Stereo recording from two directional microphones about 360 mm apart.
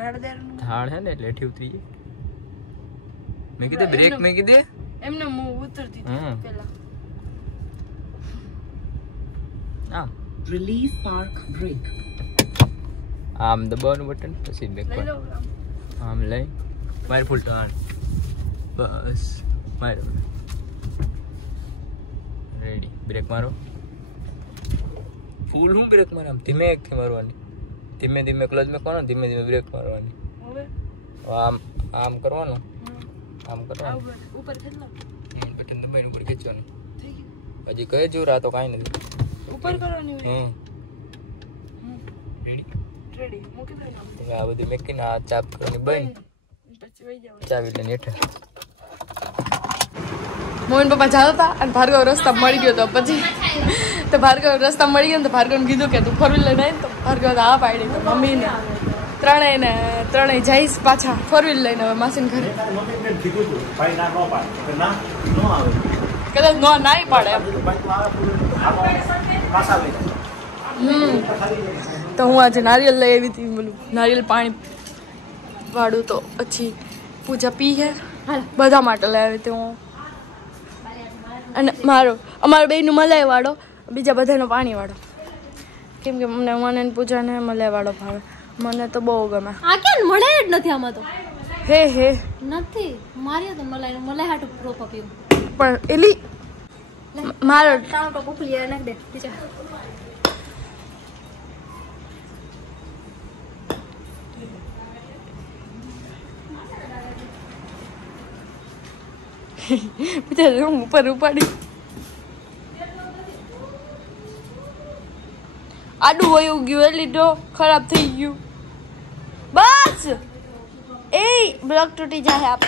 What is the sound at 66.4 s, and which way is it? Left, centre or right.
A woman's voice, centre.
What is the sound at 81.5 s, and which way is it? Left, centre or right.
A woman's voice, centre.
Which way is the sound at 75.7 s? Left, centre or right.
Centre.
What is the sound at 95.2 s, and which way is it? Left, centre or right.
Speech, centre.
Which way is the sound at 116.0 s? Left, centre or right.
Centre.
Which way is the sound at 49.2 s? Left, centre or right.
Right.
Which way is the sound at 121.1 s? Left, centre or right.
Centre.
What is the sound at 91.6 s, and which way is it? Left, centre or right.
A woman's voice, centre.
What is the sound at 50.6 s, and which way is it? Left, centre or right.
A woman's voice, centre.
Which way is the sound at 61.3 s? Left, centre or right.
Centre.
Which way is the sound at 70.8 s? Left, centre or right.
Centre.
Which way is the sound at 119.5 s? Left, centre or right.
Centre.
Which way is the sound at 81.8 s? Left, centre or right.
Centre.